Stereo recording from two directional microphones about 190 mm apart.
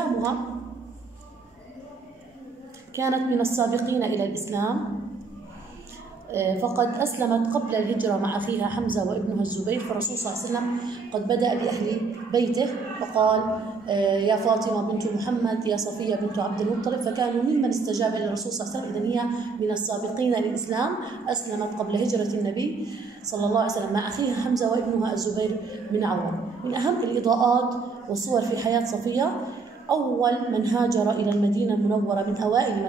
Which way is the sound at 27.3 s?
20° right (ahead or behind).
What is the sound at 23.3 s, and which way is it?
A woman's voice, 20° right (ahead or behind).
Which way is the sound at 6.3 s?
15° right (ahead or behind).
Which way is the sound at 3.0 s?
15° right (ahead or behind).